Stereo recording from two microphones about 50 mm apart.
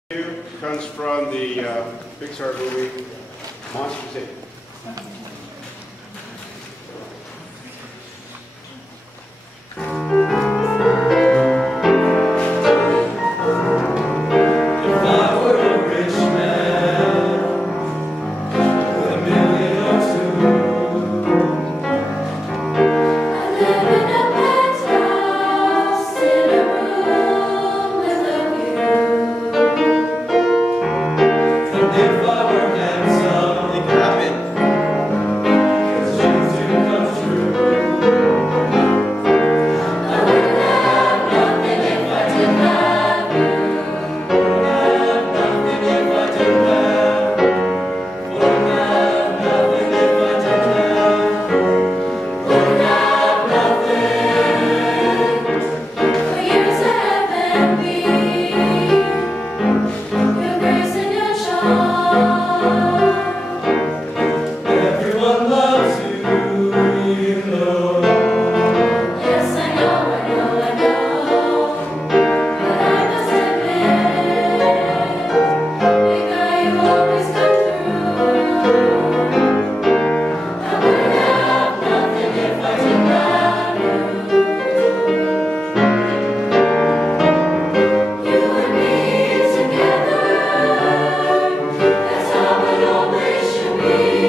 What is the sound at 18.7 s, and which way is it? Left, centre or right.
Music, left.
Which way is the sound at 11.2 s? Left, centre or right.
Centre.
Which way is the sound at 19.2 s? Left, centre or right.
Centre.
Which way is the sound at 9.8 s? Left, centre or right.
Centre.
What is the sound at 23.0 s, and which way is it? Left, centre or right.
Music, centre.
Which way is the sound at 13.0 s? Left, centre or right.
Centre.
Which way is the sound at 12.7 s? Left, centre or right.
Left.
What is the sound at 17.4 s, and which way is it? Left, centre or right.
Music, centre.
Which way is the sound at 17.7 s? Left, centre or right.
Centre.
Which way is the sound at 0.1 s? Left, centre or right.
Left.